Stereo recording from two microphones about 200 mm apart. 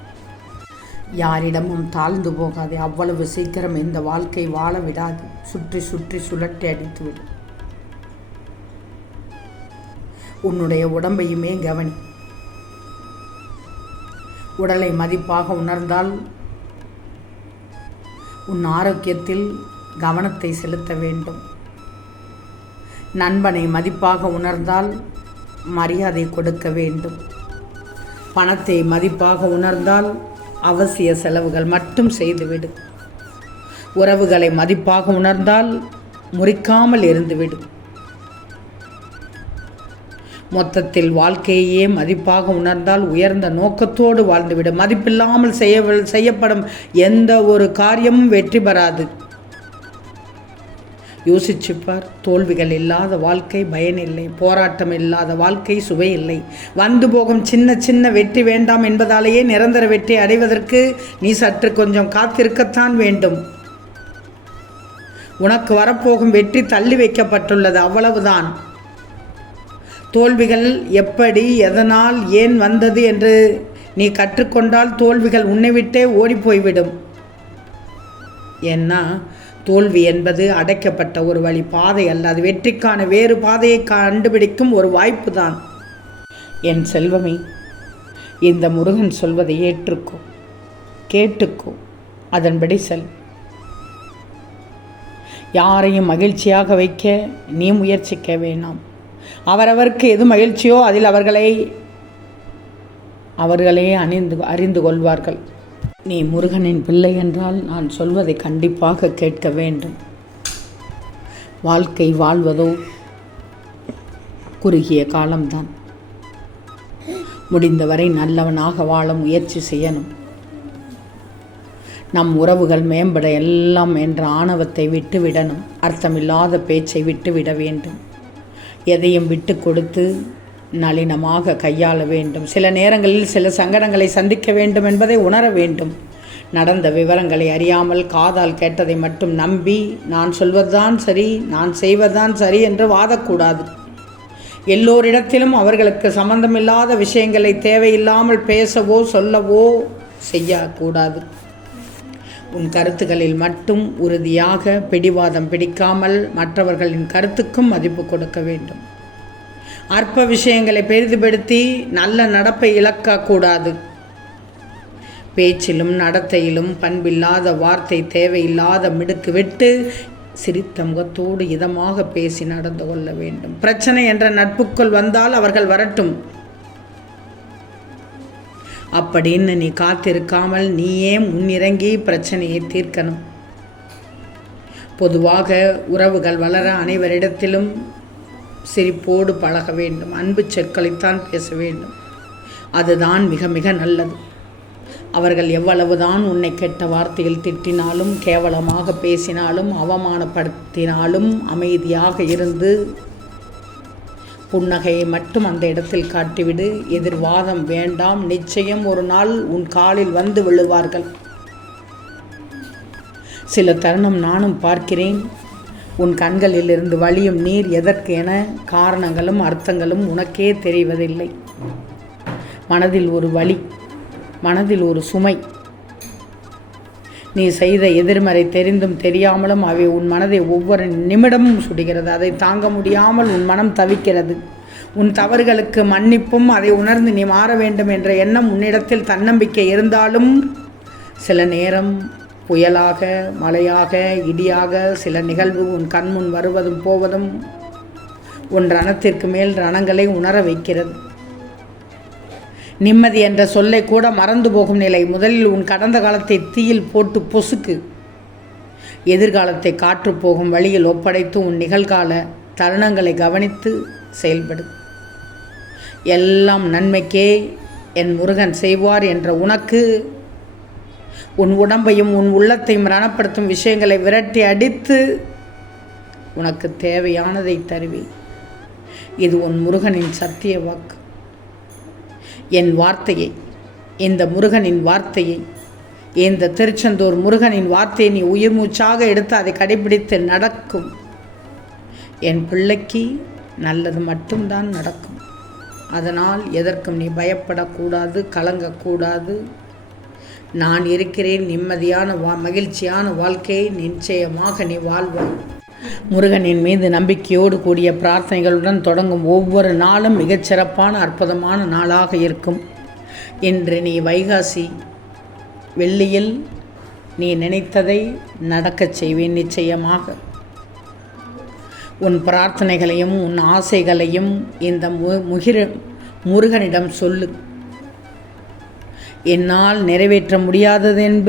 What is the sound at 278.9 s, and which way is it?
A man's voice, 35° left (ahead or behind).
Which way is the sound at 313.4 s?
75° left (ahead or behind).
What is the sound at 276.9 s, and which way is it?
A woman's voice, 70° left (ahead or behind).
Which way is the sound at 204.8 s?
90° left.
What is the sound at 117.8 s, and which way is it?
A woman's voice, 30° left (ahead or behind).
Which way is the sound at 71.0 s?
40° left (ahead or behind).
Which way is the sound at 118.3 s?
25° left (ahead or behind).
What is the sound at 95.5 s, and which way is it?
A woman's voice, 30° left (ahead or behind).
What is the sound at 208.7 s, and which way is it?
Speech, 45° left (ahead or behind).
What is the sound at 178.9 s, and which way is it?
Speech, 40° left (ahead or behind).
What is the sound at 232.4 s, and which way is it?
A man's voice, 35° left (ahead or behind).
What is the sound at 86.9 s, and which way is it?
Speech, 30° left (ahead or behind).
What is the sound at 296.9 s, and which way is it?
Speech, 45° left (ahead or behind).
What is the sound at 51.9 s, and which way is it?
Speech, 40° left (ahead or behind).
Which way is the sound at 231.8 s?
70° left (ahead or behind).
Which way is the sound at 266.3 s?
35° left (ahead or behind).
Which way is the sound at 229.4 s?
35° left (ahead or behind).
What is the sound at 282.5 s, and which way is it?
A man's voice, 40° left (ahead or behind).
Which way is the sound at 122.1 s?
25° left (ahead or behind).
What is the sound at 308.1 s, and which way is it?
Speech, 35° left (ahead or behind).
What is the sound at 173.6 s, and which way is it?
A man's voice, 40° left (ahead or behind).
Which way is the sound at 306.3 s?
30° left (ahead or behind).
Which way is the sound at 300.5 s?
50° left (ahead or behind).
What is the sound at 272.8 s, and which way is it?
A woman's voice, 70° left (ahead or behind).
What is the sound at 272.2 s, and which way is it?
A man's voice, 60° left (ahead or behind).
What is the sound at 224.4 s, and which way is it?
A man's voice, 35° left (ahead or behind).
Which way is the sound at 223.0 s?
30° left (ahead or behind).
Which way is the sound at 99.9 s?
25° left (ahead or behind).